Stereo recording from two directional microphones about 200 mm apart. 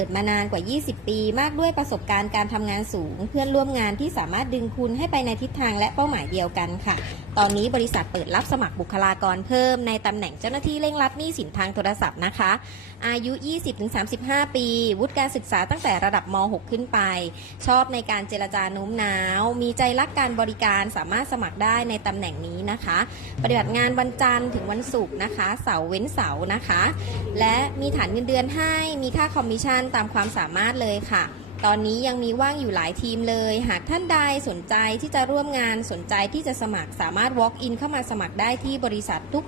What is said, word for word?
เปิดมานานกว่ายี่สิบปีมากด้วยประสบการณ์การทำงานสูงเพื่อนร่วมงานที่สามารถดึงคุณให้ไปในทิศทางและเป้าหมายเดียวกันค่ะตอนนี้บริษัทเปิดรับสมัครบุคลากรเพิ่มในตำแหน่งเจ้าหน้าที่เร่งรัดหนี้สินทางโทรศัพท์นะคะอายุ ยี่สิบถึงสามสิบห้า ปีวุฒิการศึกษาตั้งแต่ระดับม หก ขึ้นไปชอบในการเจรจาโน้มน้าวมีใจรักการบริการสามารถสมัครได้ในตำแหน่งนี้นะคะปฏิบัติงานวันจันทร์ถึงวันศุกร์นะคะเสาร์เว้นเสาร์นะคะและมีฐานเงินเดือนให้มีค่าคอมมิชชั่นตามความสามารถเลยค่ะตอนนี้ยังมีว่างอยู่หลายทีมเลยหากท่านใดสนใจที่จะร่วมงานสนใจที่จะสมัครสามารถ walk in เข้ามาสมัครได้ที่บริษัททุก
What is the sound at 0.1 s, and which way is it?
A woman's voice, 40° right (ahead or behind).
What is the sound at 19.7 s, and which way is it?
A woman's voice, 40° right (ahead or behind).